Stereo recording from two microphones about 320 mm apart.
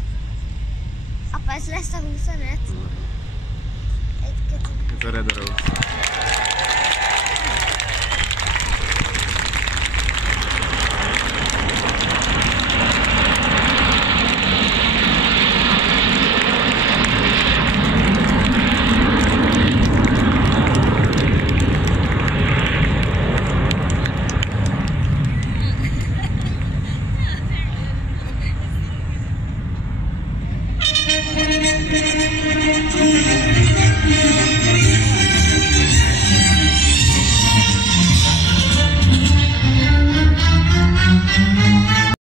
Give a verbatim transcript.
Apa selesa husen rätt? Jag tar räddare hus.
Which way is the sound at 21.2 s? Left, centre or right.
Centre.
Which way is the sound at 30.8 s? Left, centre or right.
Left.